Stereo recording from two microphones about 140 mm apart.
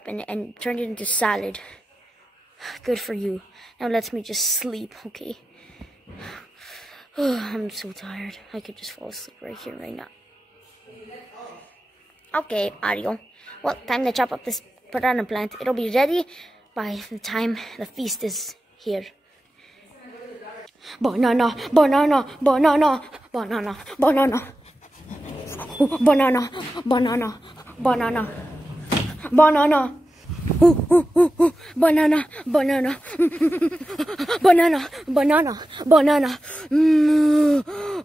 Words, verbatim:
and, and turned it into salad. Good for you. Now let me just sleep, okay? Oh, I'm so tired. I could just fall asleep right here, right now. Okay, Mario. Well, time to chop up this banana plant. It'll be ready by the time the feast is here. Banana, banana, banana, banana, banana. Ooh, banana, banana, banana, banana. Ooh, ooh, ooh, ooh. Banana, banana, banana, banana, banana. Mm.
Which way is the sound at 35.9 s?
Centre (ahead or behind).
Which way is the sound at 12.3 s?
10° left (ahead or behind).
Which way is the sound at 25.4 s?
15° left (ahead or behind).